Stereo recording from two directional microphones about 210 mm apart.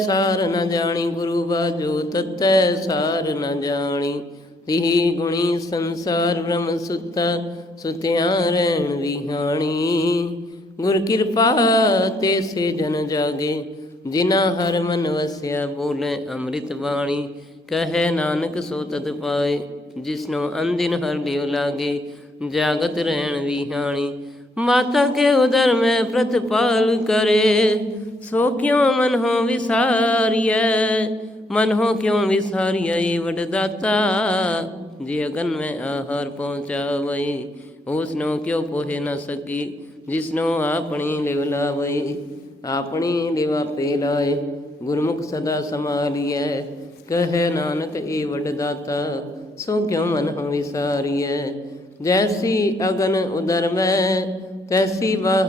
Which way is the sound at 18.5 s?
5° left (ahead or behind).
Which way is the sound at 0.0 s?
20° left (ahead or behind).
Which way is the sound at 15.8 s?
Centre (ahead or behind).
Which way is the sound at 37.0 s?
5° left (ahead or behind).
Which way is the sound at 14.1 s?
20° left (ahead or behind).